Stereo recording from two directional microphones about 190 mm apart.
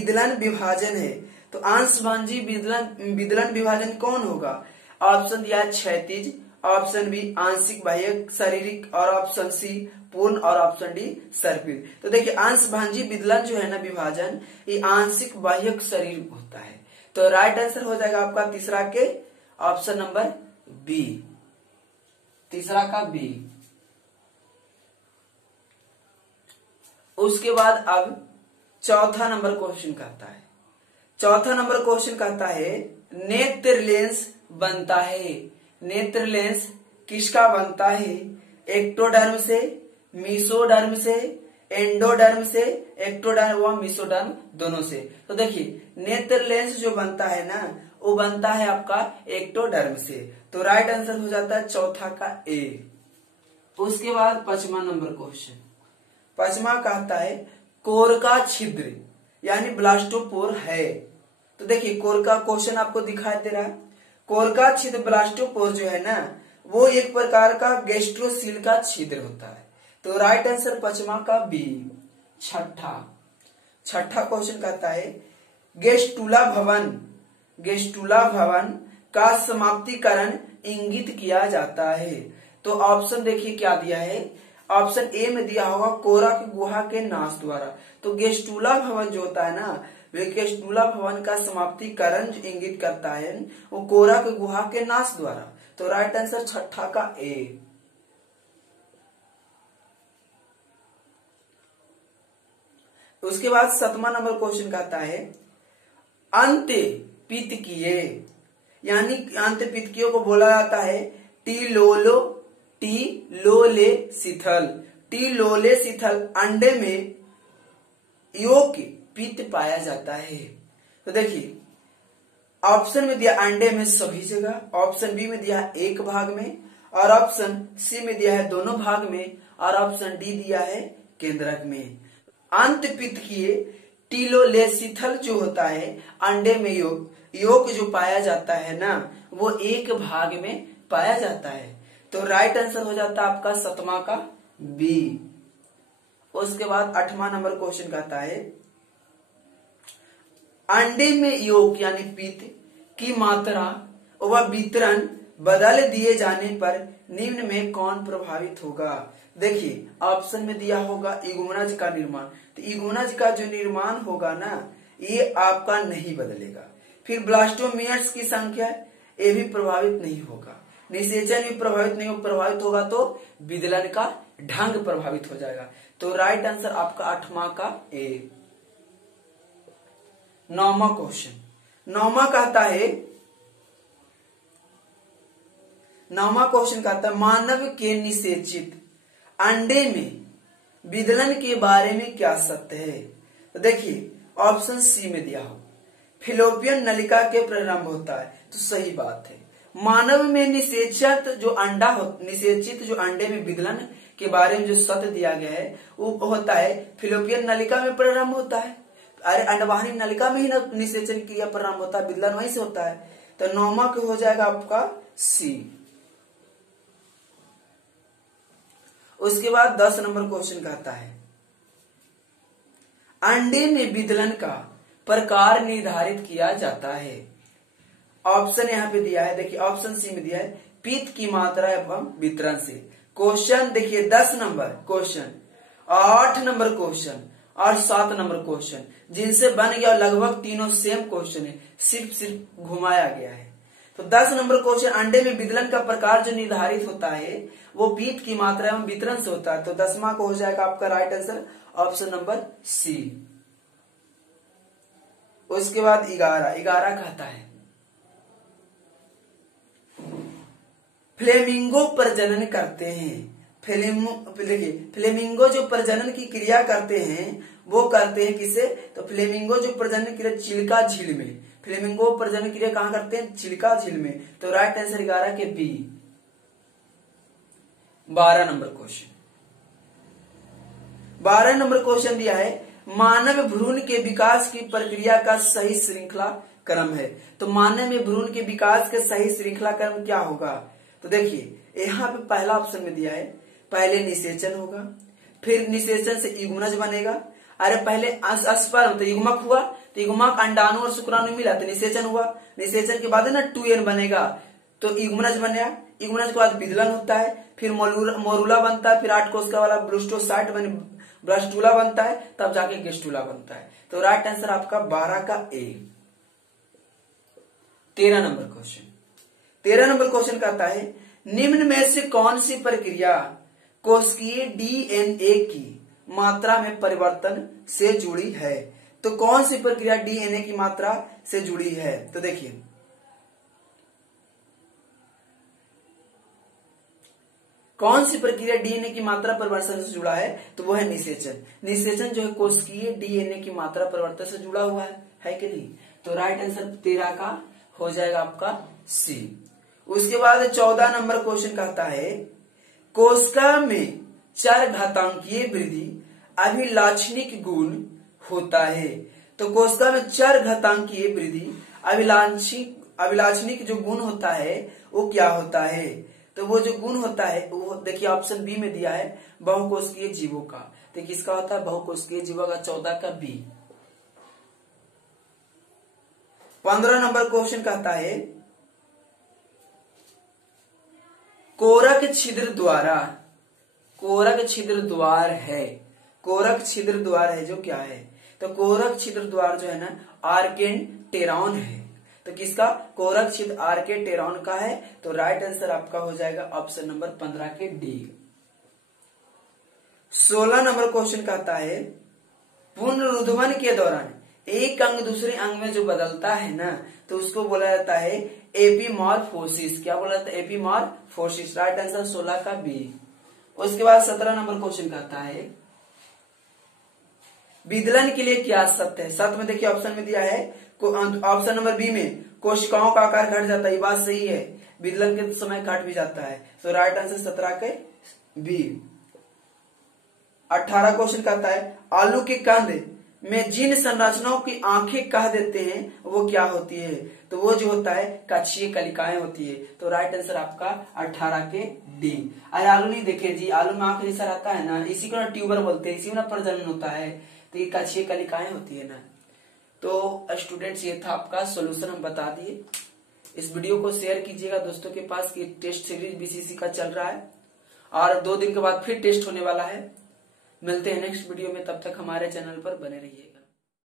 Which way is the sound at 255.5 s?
15° left (ahead or behind).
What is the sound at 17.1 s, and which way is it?
A woman's voice, 10° left (ahead or behind).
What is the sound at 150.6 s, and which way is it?
Speech, 10° left (ahead or behind).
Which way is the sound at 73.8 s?
10° left (ahead or behind).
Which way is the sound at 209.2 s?
15° left (ahead or behind).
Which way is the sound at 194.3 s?
15° left (ahead or behind).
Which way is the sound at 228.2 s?
10° left (ahead or behind).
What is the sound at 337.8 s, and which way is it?
Speech, 10° left (ahead or behind).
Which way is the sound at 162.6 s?
10° left (ahead or behind).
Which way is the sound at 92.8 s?
10° left (ahead or behind).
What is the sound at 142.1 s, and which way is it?
Speech, 5° left (ahead or behind).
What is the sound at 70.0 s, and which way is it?
A woman's voice, 10° left (ahead or behind).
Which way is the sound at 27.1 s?
5° left (ahead or behind).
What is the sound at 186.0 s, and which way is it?
Speech, 20° left (ahead or behind).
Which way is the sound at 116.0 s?
10° left (ahead or behind).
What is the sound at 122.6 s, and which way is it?
A woman's voice, 10° left (ahead or behind).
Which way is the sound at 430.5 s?
10° left (ahead or behind).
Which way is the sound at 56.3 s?
15° left (ahead or behind).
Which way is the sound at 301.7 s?
10° left (ahead or behind).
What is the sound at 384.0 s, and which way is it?
Speech, 5° left (ahead or behind).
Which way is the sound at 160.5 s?
10° left (ahead or behind).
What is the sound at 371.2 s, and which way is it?
Speech, 10° left (ahead or behind).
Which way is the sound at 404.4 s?
10° left (ahead or behind).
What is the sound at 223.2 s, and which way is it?
Speech, 15° left (ahead or behind).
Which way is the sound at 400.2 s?
10° left (ahead or behind).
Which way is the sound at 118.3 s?
10° left (ahead or behind).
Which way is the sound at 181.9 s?
10° left (ahead or behind).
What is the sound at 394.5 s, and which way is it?
A man's voice, 10° left (ahead or behind).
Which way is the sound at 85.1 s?
10° left (ahead or behind).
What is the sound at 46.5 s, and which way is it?
Speech, 10° left (ahead or behind).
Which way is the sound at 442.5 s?
Centre (ahead or behind).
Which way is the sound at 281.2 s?
10° left (ahead or behind).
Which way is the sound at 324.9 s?
10° left (ahead or behind).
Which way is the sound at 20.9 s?
10° left (ahead or behind).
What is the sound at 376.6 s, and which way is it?
Speech, 15° left (ahead or behind).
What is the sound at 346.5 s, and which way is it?
A woman's voice, centre (ahead or behind).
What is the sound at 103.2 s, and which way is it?
Speech, 15° left (ahead or behind).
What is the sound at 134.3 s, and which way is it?
Speech, 5° left (ahead or behind).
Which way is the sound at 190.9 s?
10° left (ahead or behind).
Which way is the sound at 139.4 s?
10° left (ahead or behind).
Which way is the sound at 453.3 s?
10° left (ahead or behind).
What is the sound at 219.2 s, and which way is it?
Speech, 15° left (ahead or behind).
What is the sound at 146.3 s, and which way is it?
Speech, 15° left (ahead or behind).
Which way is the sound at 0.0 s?
15° left (ahead or behind).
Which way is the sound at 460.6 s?
10° left (ahead or behind).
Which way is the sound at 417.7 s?
10° left (ahead or behind).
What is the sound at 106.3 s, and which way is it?
Speech, 10° left (ahead or behind).